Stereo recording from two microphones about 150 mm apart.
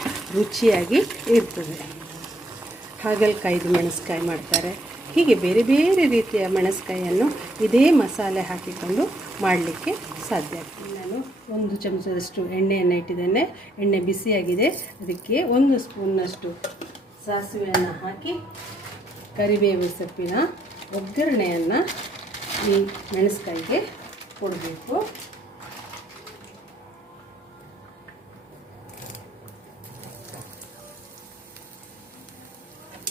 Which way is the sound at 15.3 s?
85° left.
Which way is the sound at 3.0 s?
10° right (ahead or behind).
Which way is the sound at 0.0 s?
Centre (ahead or behind).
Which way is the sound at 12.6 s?
90° left.